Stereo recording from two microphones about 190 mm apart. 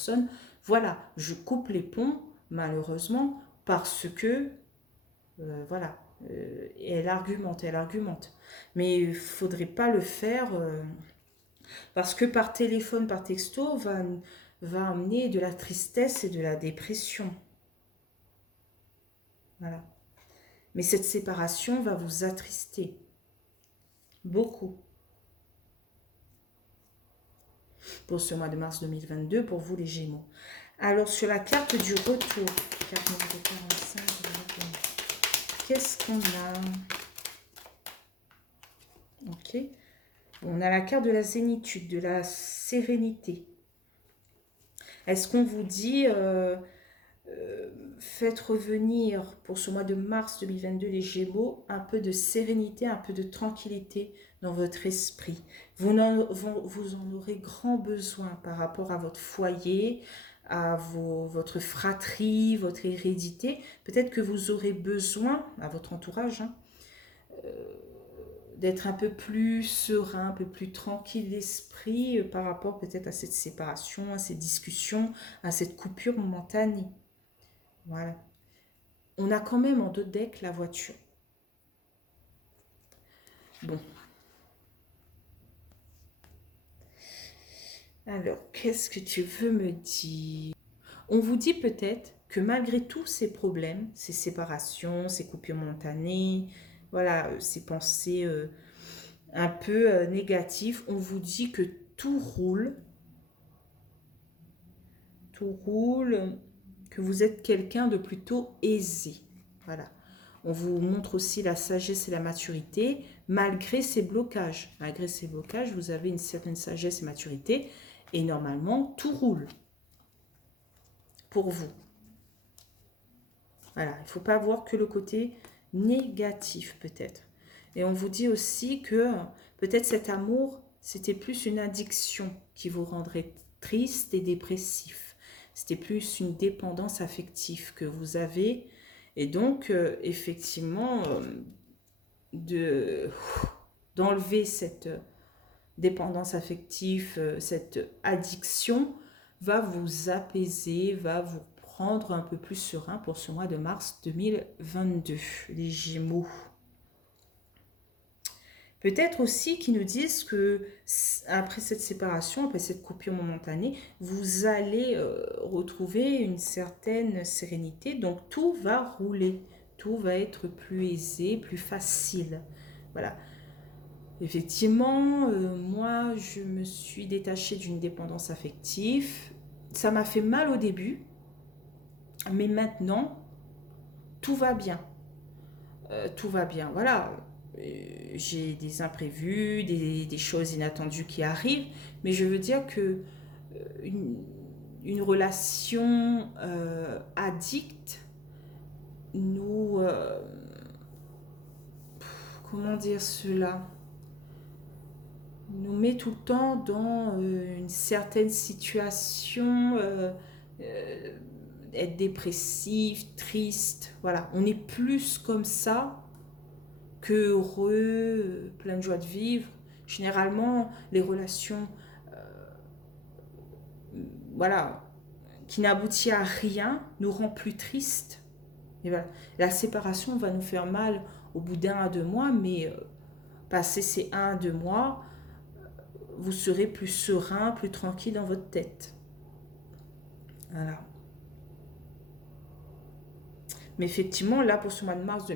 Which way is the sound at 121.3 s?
60° left (ahead or behind).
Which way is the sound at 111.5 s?
55° left (ahead or behind).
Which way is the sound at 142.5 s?
60° left (ahead or behind).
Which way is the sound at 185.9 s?
60° left (ahead or behind).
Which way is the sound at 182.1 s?
60° left (ahead or behind).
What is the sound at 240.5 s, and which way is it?
Speech, 55° left (ahead or behind).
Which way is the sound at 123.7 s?
60° left (ahead or behind).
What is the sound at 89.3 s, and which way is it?
Speech, 55° left (ahead or behind).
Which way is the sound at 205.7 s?
55° left (ahead or behind).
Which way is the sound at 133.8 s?
55° left (ahead or behind).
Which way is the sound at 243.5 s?
60° left (ahead or behind).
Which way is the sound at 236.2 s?
60° left (ahead or behind).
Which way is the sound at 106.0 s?
60° left (ahead or behind).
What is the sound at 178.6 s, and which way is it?
Speech, 55° left (ahead or behind).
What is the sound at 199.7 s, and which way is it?
Speech, 55° left (ahead or behind).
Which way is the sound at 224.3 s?
55° left (ahead or behind).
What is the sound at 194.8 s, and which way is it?
Speech, 60° left (ahead or behind).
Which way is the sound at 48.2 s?
55° left (ahead or behind).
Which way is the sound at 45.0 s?
55° left (ahead or behind).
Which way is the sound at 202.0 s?
55° left (ahead or behind).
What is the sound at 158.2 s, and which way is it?
Clicking, 60° left (ahead or behind).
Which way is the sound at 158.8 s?
60° left (ahead or behind).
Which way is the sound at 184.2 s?
55° left (ahead or behind).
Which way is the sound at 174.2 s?
55° left (ahead or behind).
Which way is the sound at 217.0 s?
55° left (ahead or behind).